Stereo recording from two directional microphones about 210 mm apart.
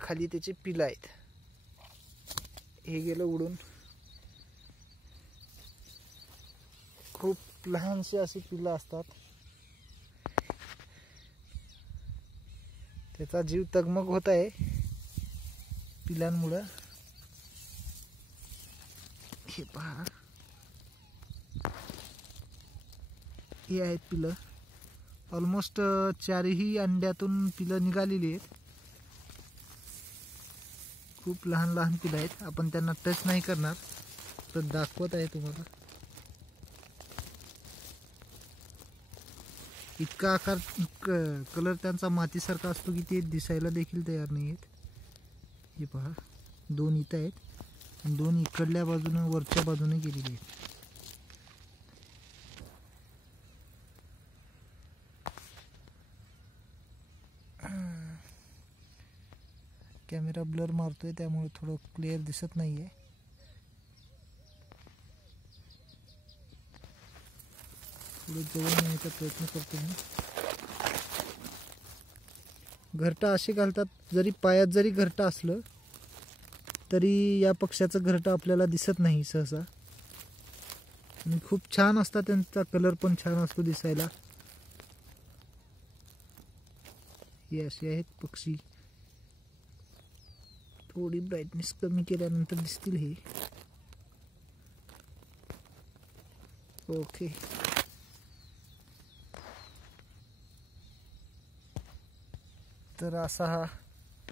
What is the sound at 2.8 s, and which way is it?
Speech, 10° right (ahead or behind).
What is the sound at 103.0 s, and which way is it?
Speech, 10° right (ahead or behind).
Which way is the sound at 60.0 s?
5° right (ahead or behind).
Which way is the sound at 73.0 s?
Centre (ahead or behind).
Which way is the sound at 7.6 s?
20° right (ahead or behind).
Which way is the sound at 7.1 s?
5° left (ahead or behind).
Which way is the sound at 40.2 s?
Centre (ahead or behind).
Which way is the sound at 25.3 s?
Centre (ahead or behind).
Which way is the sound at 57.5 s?
5° right (ahead or behind).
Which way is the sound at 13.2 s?
5° right (ahead or behind).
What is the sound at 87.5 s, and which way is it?
Speech, 5° left (ahead or behind).